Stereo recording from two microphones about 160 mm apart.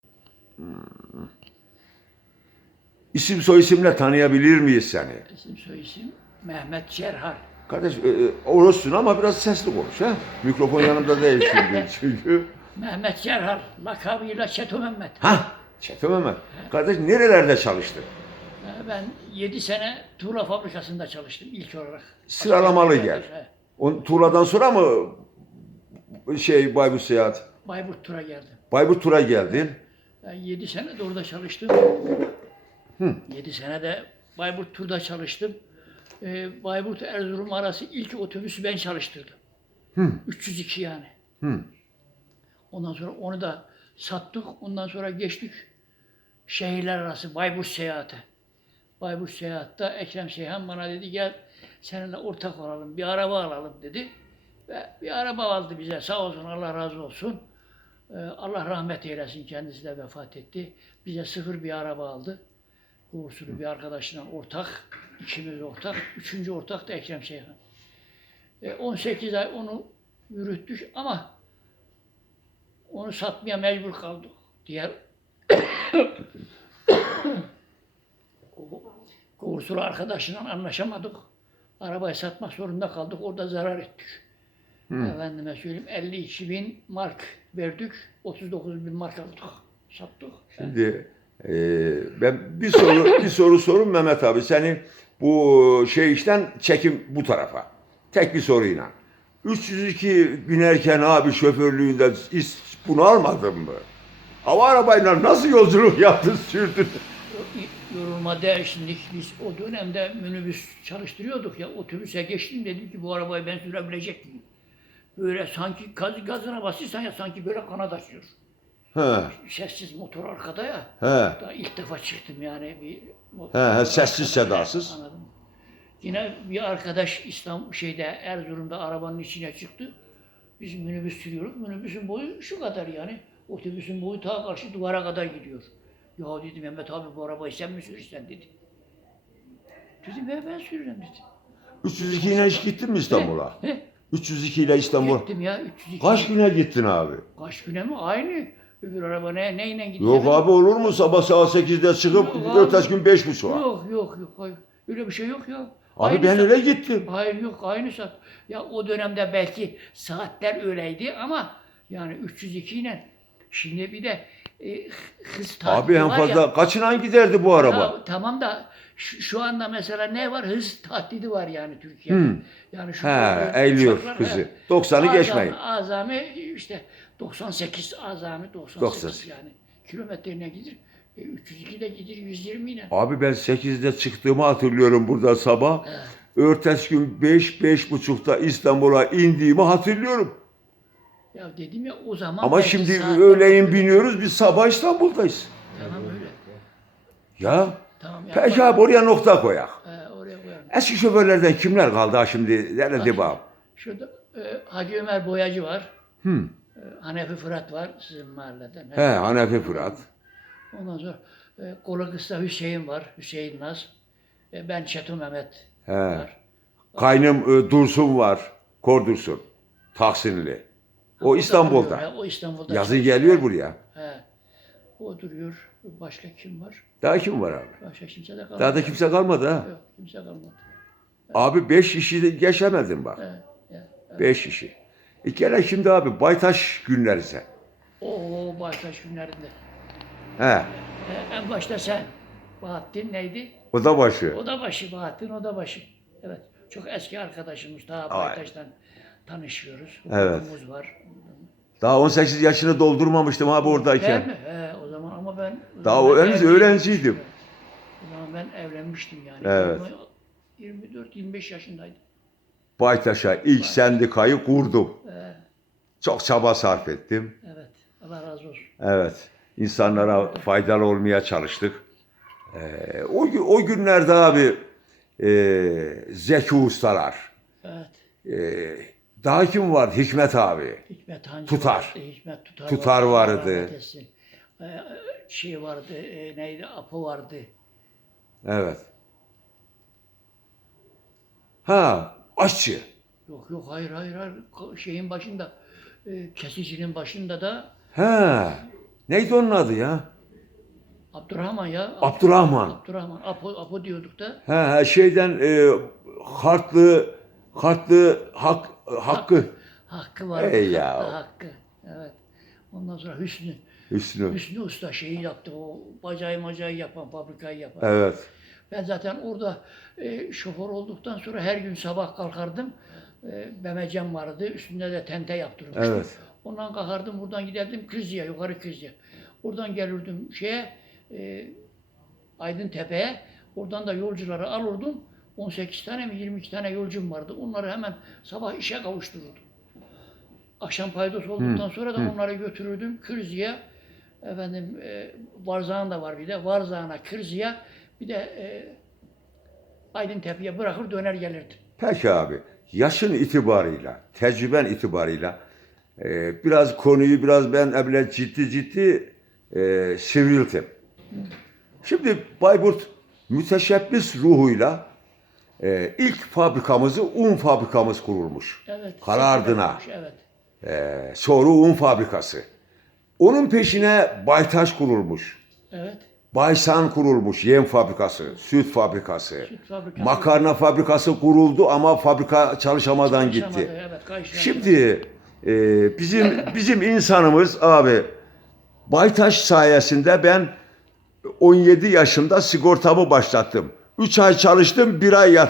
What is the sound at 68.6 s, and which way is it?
Speech, 5° right (ahead or behind).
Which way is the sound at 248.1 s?
20° left (ahead or behind).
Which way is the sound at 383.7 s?
5° right (ahead or behind).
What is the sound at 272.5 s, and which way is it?
Speech, 20° right (ahead or behind).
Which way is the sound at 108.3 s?
10° right (ahead or behind).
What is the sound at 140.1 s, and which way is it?
A man's voice, centre (ahead or behind).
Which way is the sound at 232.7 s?
15° right (ahead or behind).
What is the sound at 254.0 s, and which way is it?
A man's voice, centre (ahead or behind).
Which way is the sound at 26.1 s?
10° right (ahead or behind).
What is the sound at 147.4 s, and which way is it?
A man's voice, 5° right (ahead or behind).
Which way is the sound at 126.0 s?
Centre (ahead or behind).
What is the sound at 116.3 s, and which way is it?
Speech, 10° right (ahead or behind).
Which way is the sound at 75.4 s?
10° right (ahead or behind).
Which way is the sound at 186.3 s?
15° right (ahead or behind).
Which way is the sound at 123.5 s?
30° left (ahead or behind).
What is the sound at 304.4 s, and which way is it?
A man's voice, 20° right (ahead or behind).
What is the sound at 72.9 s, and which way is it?
Speech, 10° right (ahead or behind).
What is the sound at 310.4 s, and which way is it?
Speech, 20° right (ahead or behind).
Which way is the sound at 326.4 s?
5° right (ahead or behind).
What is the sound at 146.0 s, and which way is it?
Speech, 35° left (ahead or behind).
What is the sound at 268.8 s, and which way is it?
Speech, 20° left (ahead or behind).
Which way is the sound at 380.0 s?
20° right (ahead or behind).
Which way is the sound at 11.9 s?
15° right (ahead or behind).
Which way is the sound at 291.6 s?
15° right (ahead or behind).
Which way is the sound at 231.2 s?
15° right (ahead or behind).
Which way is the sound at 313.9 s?
15° right (ahead or behind).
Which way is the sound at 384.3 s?
20° right (ahead or behind).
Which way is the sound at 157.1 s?
Centre (ahead or behind).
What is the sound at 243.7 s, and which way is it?
A man's voice, 20° left (ahead or behind).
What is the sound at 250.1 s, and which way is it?
A man's voice, 20° left (ahead or behind).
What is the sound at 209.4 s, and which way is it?
Speech, 15° right (ahead or behind).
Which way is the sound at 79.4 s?
10° right (ahead or behind).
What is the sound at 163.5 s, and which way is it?
Speech, 10° right (ahead or behind).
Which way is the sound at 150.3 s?
25° left (ahead or behind).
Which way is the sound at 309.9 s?
5° right (ahead or behind).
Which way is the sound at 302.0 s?
20° right (ahead or behind).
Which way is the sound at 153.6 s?
10° right (ahead or behind).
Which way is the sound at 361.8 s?
20° right (ahead or behind).